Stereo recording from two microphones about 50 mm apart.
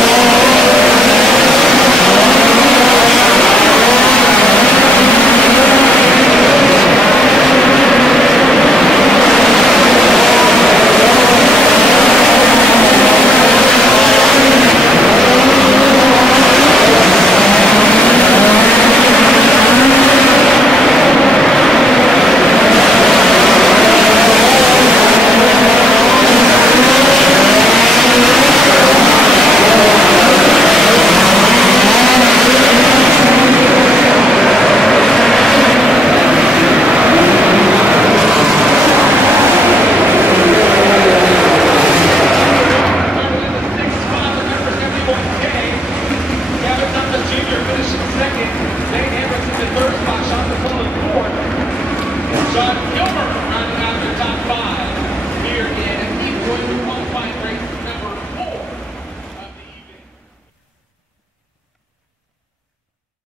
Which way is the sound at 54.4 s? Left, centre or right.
Centre.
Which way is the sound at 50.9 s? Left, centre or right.
Left.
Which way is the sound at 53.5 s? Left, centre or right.
Centre.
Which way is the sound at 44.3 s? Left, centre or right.
Right.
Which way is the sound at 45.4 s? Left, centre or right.
Centre.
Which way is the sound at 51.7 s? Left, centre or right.
Centre.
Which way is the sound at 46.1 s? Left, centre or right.
Centre.